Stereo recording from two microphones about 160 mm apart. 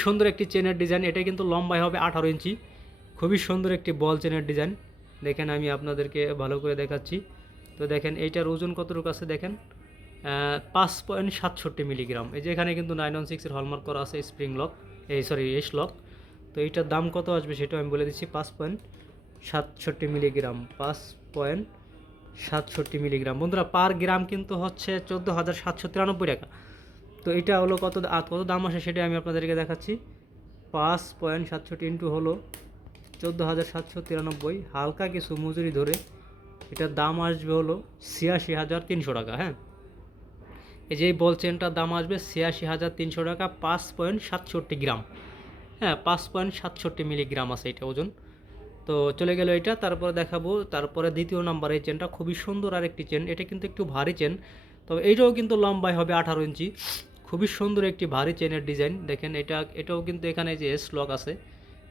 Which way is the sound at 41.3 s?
5° right (ahead or behind).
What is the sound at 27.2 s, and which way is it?
Speech, 20° right (ahead or behind).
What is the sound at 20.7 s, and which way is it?
Speech, 20° right (ahead or behind).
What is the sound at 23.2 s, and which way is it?
Speech, centre (ahead or behind).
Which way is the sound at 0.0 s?
5° right (ahead or behind).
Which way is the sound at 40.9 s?
10° right (ahead or behind).